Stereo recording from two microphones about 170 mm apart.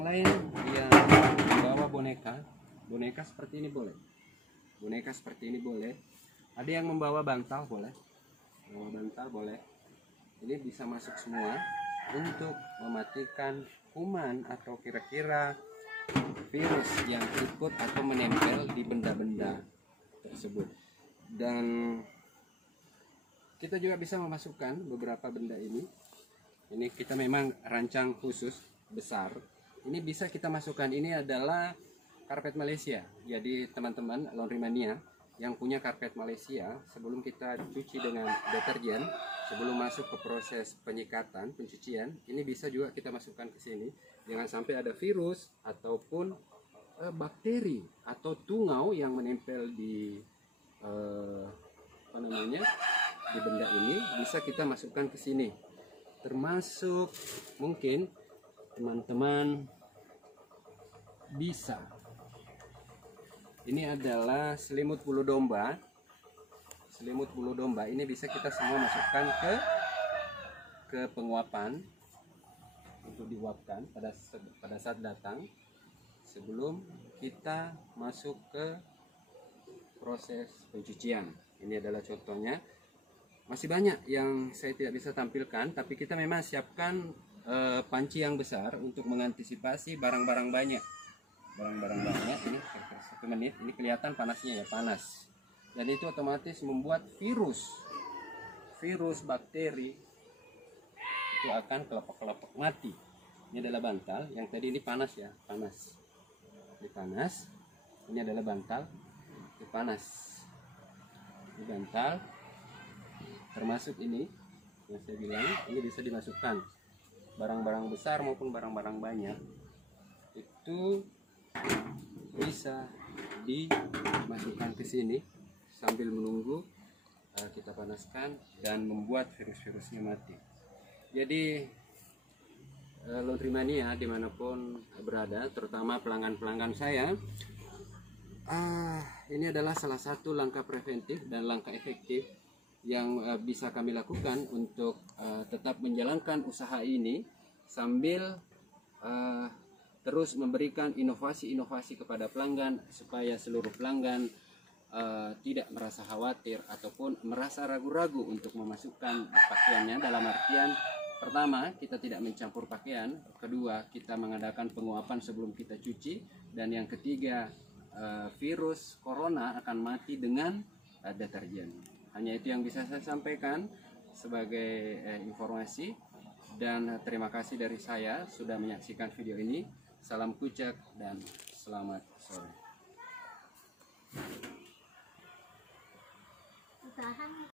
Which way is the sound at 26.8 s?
35° right (ahead or behind).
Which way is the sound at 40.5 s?
25° right (ahead or behind).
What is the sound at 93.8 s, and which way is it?
Speech, 40° right (ahead or behind).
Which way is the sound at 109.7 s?
25° right (ahead or behind).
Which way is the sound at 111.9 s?
35° right (ahead or behind).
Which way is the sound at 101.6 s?
40° right (ahead or behind).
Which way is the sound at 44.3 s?
25° right (ahead or behind).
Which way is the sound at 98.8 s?
15° right (ahead or behind).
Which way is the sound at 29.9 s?
30° right (ahead or behind).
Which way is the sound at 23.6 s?
25° right (ahead or behind).